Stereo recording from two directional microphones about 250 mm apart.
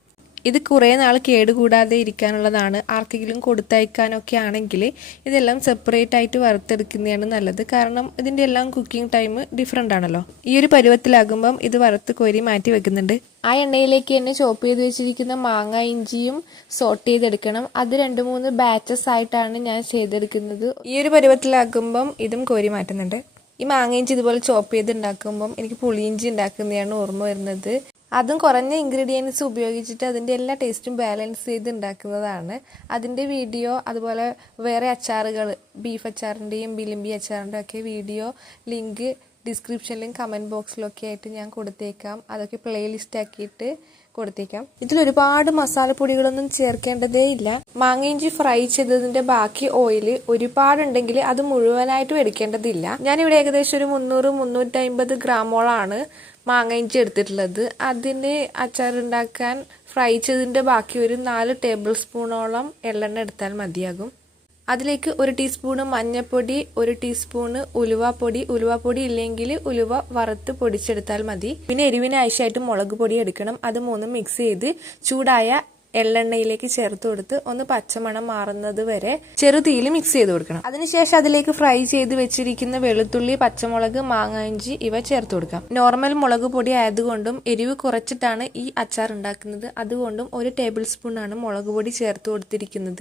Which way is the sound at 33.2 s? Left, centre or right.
Centre.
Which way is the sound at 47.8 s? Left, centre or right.
Centre.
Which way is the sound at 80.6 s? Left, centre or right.
Centre.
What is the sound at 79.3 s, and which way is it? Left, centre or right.
A woman's voice, centre.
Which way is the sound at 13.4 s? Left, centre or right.
Centre.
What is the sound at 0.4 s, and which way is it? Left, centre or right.
Speech, left.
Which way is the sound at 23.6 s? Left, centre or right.
Centre.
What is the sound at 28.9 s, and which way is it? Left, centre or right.
A woman's voice, centre.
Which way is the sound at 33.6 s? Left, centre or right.
Centre.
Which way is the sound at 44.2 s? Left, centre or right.
Centre.